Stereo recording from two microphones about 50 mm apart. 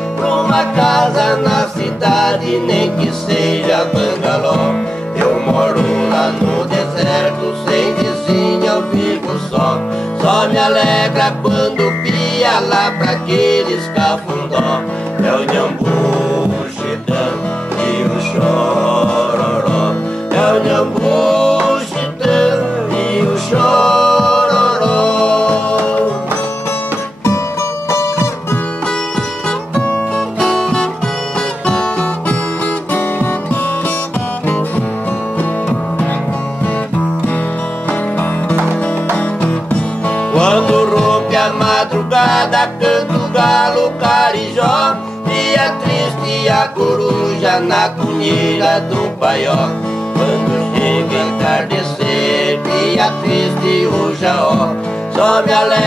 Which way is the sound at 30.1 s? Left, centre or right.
Centre.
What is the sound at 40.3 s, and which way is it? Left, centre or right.
Music, centre.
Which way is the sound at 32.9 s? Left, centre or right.
Left.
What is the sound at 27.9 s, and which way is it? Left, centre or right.
Music, left.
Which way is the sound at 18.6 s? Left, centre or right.
Centre.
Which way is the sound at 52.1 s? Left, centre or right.
Centre.